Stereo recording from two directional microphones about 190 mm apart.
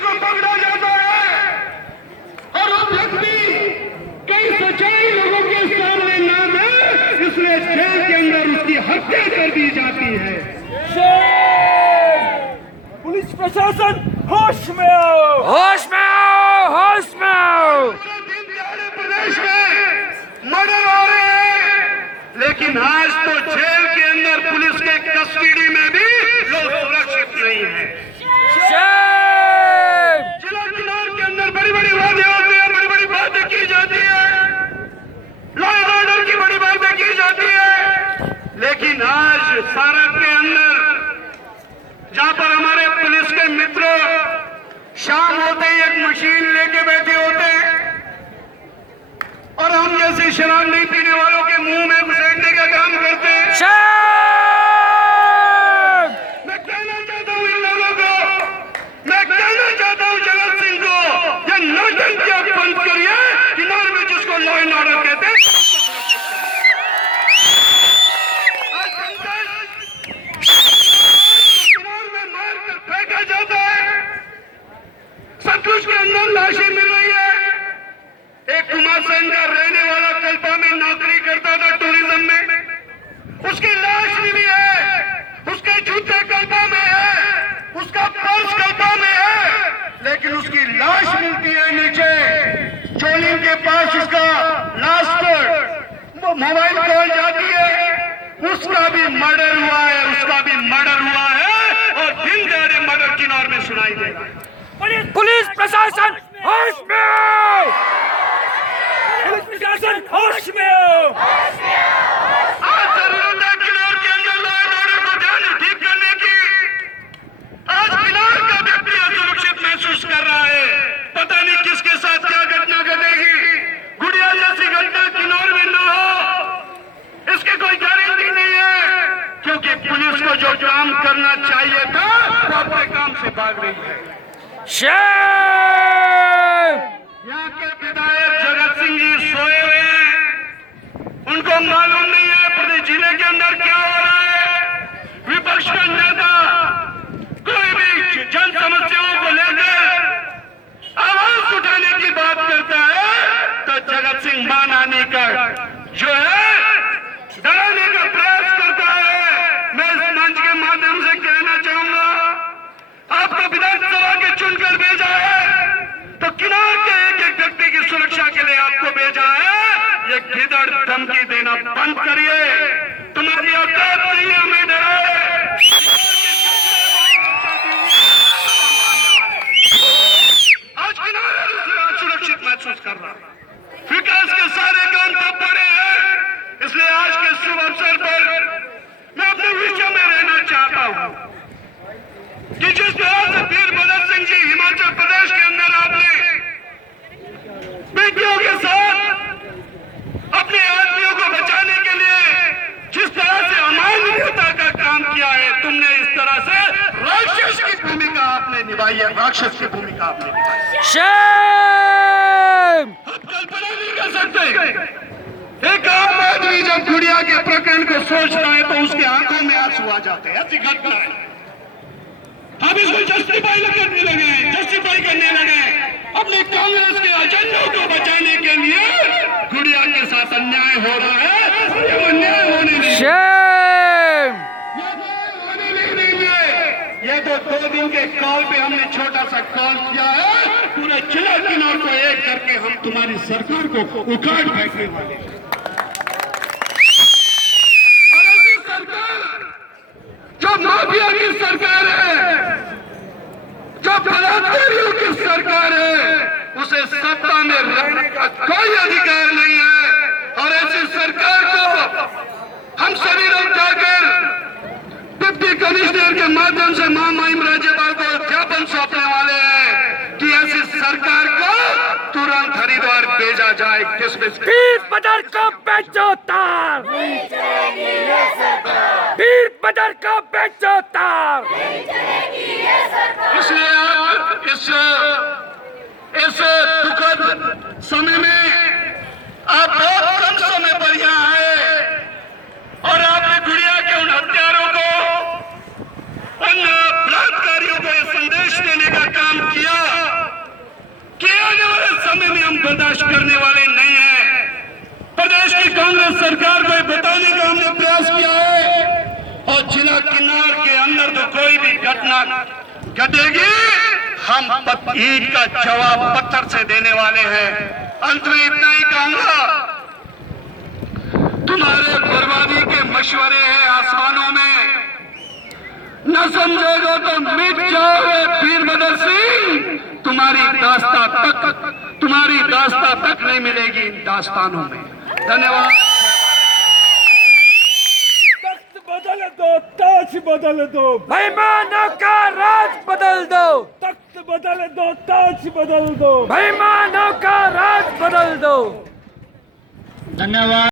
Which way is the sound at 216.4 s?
Centre (ahead or behind).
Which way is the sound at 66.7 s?
40° right (ahead or behind).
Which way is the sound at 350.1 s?
20° right (ahead or behind).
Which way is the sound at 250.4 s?
10° right (ahead or behind).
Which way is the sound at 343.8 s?
40° right (ahead or behind).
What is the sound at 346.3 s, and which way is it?
Speech, 5° right (ahead or behind).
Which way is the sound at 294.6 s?
5° right (ahead or behind).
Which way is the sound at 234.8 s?
25° left (ahead or behind).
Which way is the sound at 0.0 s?
15° left (ahead or behind).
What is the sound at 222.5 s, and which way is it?
A man's voice, 35° left (ahead or behind).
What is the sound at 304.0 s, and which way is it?
Sheep, 10° right (ahead or behind).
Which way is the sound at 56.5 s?
10° right (ahead or behind).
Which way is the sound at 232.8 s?
5° right (ahead or behind).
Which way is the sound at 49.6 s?
20° right (ahead or behind).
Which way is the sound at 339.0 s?
35° right (ahead or behind).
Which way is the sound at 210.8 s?
Centre (ahead or behind).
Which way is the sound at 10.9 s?
35° left (ahead or behind).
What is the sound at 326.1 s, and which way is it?
Speech, 10° right (ahead or behind).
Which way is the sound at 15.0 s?
Centre (ahead or behind).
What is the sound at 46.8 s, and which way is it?
Music, 10° right (ahead or behind).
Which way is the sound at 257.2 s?
5° right (ahead or behind).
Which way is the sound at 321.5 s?
10° right (ahead or behind).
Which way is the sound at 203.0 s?
5° right (ahead or behind).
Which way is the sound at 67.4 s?
5° left (ahead or behind).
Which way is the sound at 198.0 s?
5° right (ahead or behind).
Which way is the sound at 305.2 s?
10° right (ahead or behind).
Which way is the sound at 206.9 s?
15° right (ahead or behind).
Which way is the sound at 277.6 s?
40° right (ahead or behind).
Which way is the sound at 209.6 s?
15° right (ahead or behind).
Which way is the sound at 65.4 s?
5° left (ahead or behind).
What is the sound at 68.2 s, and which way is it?
Crowd, 55° right (ahead or behind).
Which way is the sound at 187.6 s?
5° right (ahead or behind).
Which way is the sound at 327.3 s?
10° right (ahead or behind).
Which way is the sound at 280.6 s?
10° right (ahead or behind).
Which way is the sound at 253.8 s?
10° right (ahead or behind).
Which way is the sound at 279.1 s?
5° right (ahead or behind).